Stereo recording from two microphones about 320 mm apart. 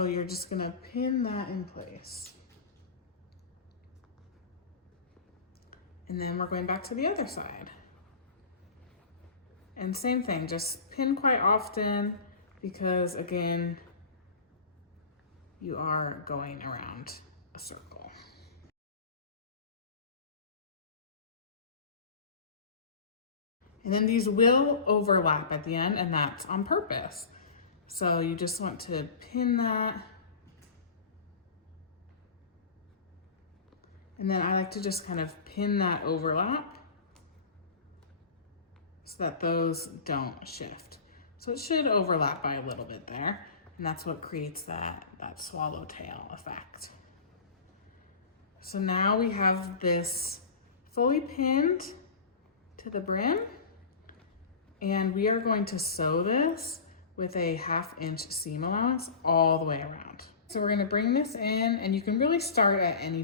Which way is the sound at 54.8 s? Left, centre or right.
Left.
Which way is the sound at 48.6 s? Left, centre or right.
Left.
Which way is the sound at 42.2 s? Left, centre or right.
Left.